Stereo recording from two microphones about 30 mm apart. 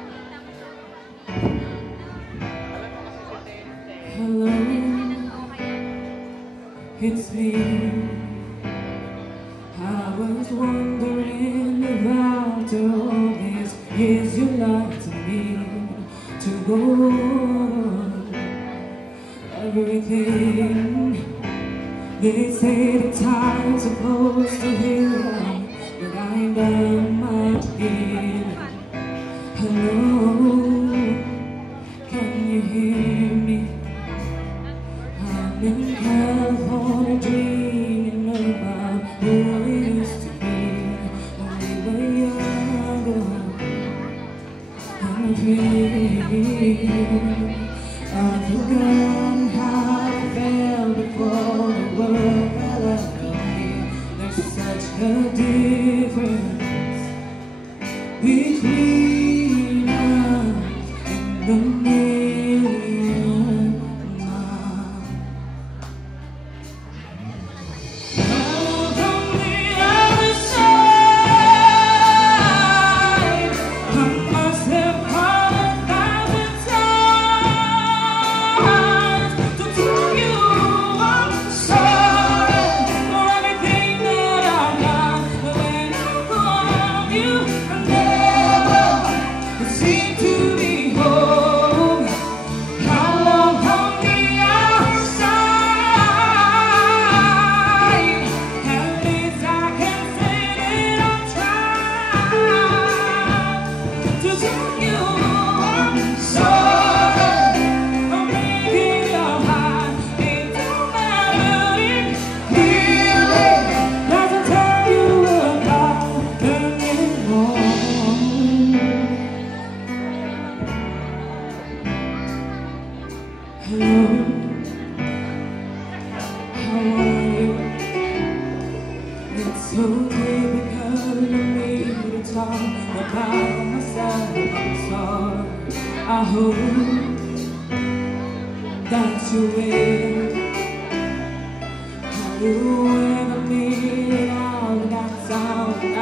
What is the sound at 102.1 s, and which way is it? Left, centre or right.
Music, left.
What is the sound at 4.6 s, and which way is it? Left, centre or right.
Music, centre.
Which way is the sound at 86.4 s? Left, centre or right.
Left.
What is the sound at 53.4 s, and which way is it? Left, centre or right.
Music, centre.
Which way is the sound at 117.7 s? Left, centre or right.
Centre.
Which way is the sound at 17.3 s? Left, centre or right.
Left.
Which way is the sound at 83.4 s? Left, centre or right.
Left.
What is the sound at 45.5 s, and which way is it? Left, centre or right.
Music, left.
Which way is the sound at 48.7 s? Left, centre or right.
Left.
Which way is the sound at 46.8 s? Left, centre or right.
Left.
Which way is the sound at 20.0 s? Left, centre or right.
Left.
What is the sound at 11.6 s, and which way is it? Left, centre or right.
Music, left.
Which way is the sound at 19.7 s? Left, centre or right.
Left.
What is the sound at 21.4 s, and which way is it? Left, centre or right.
Music, left.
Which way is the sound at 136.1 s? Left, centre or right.
Left.